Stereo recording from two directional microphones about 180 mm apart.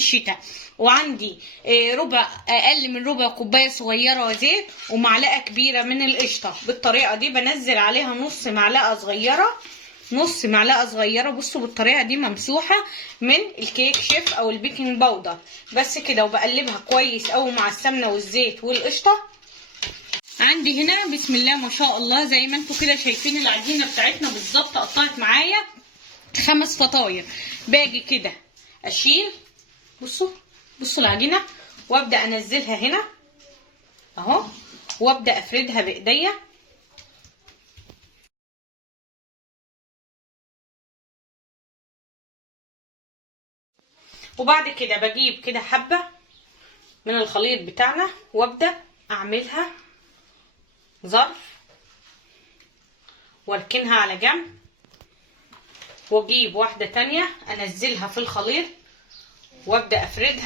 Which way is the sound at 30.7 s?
60° left (ahead or behind).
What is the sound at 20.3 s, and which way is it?
A woman's voice, 55° left (ahead or behind).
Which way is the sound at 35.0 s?
55° left (ahead or behind).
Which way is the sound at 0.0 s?
55° left (ahead or behind).